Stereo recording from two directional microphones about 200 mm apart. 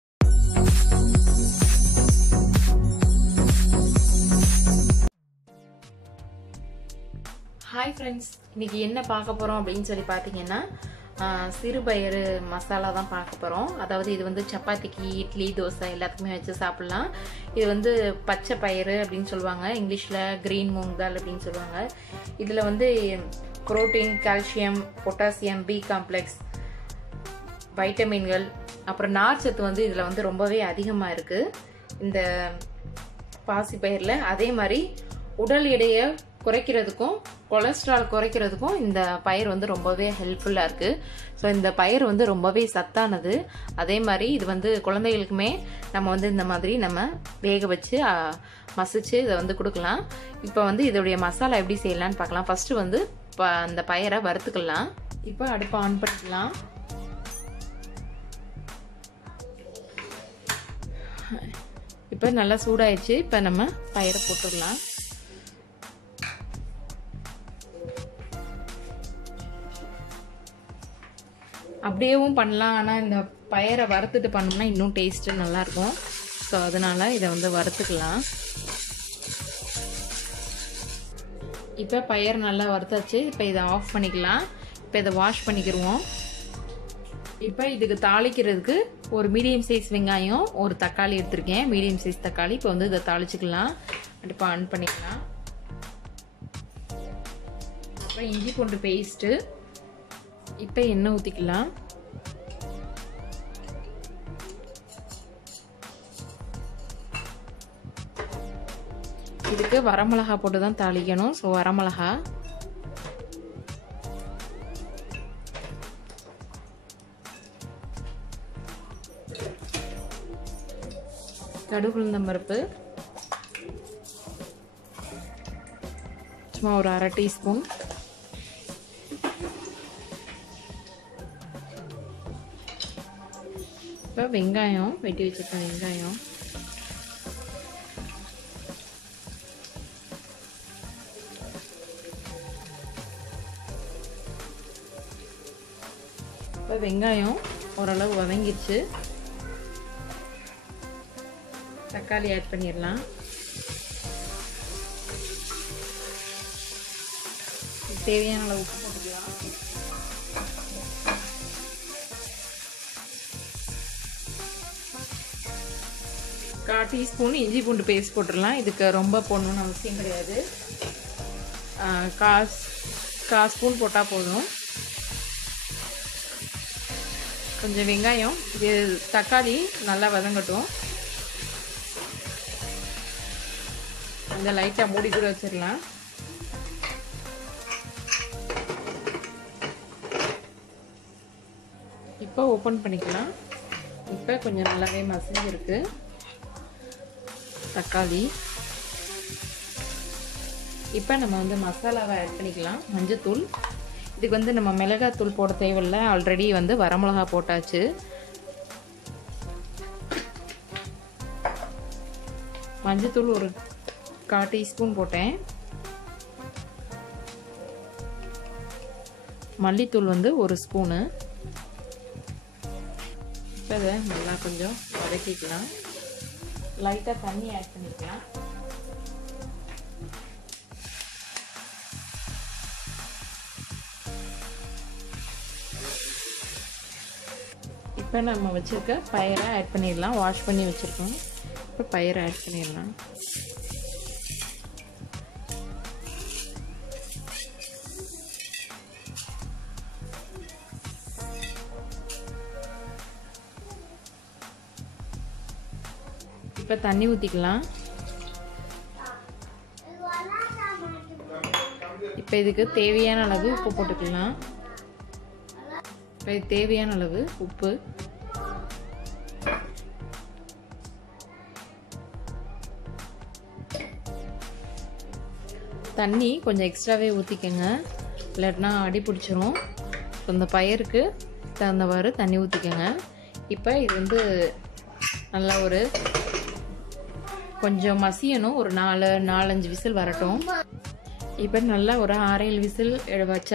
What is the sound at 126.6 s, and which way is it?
A woman's voice, 55° left (ahead or behind).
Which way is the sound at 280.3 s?
45° left (ahead or behind).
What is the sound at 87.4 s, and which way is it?
Speech, 45° left (ahead or behind).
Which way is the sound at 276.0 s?
30° left (ahead or behind).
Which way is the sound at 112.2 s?
Centre (ahead or behind).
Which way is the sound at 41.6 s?
15° right (ahead or behind).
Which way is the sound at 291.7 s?
40° left (ahead or behind).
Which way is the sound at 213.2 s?
45° left (ahead or behind).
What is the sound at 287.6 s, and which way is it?
Speech, 45° left (ahead or behind).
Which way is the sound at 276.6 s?
45° left (ahead or behind).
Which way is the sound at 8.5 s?
Centre (ahead or behind).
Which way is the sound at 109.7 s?
50° left (ahead or behind).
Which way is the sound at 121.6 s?
15° right (ahead or behind).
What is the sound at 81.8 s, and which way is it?
A woman's voice, 30° left (ahead or behind).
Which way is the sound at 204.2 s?
40° left (ahead or behind).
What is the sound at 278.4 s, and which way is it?
Speech, 45° left (ahead or behind).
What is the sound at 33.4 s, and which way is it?
A woman's voice, 5° right (ahead or behind).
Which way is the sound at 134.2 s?
50° left (ahead or behind).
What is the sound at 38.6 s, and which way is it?
Speech, centre (ahead or behind).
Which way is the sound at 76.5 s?
50° left (ahead or behind).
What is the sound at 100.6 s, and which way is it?
Speech, 50° left (ahead or behind).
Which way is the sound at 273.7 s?
Centre (ahead or behind).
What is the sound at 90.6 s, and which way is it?
A woman's voice, 45° left (ahead or behind).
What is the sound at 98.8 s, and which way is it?
Speech, 55° left (ahead or behind).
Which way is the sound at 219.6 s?
40° left (ahead or behind).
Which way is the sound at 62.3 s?
40° left (ahead or behind).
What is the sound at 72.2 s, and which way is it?
Speech, 45° left (ahead or behind).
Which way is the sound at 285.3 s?
55° left (ahead or behind).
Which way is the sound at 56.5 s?
Centre (ahead or behind).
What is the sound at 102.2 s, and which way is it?
Music, centre (ahead or behind).